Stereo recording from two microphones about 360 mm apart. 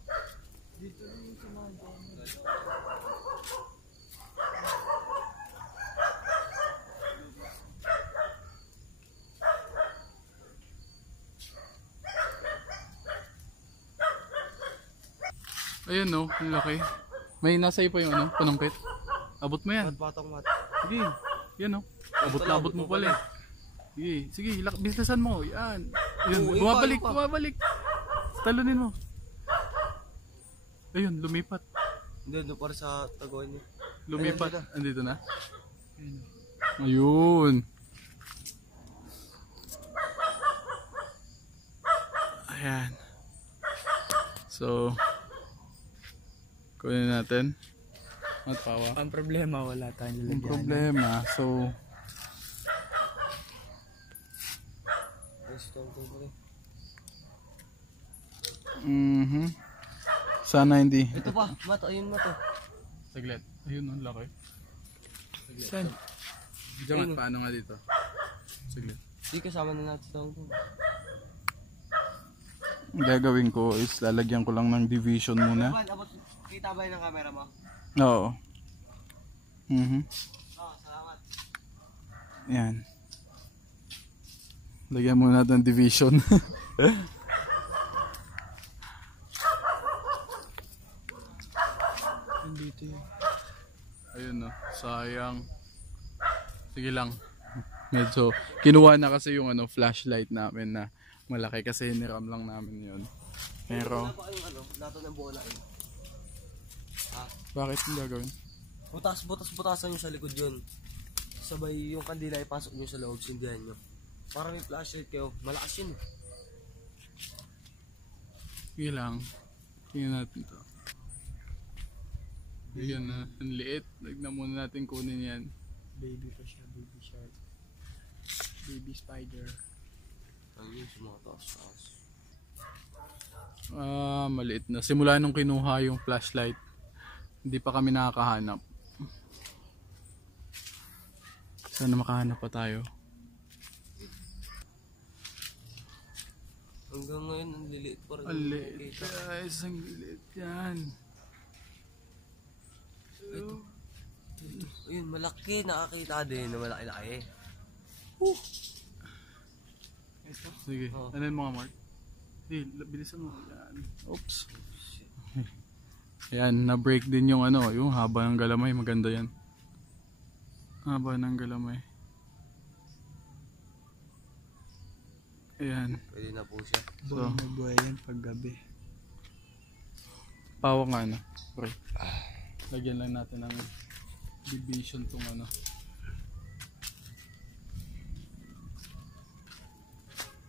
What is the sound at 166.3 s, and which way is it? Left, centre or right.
Speech, centre.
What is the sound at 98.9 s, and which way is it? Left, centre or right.
Speech, right.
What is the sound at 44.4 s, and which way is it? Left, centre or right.
Speech, centre.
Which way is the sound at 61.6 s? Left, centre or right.
Right.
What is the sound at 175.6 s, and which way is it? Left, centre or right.
Speech, centre.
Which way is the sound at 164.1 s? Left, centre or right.
Right.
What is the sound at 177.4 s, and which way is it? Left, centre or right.
Speech, right.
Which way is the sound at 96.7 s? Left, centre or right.
Centre.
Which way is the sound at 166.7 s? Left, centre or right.
Centre.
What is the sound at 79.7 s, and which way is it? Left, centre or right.
Speech, centre.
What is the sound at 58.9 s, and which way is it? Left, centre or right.
Speech, centre.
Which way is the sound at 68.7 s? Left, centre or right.
Left.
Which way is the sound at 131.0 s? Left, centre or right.
Left.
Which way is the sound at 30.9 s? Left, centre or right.
Centre.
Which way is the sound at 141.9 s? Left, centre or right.
Centre.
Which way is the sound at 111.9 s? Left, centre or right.
Centre.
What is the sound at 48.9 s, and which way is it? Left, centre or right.
Speech, right.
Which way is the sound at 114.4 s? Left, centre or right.
Centre.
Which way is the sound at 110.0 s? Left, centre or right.
Left.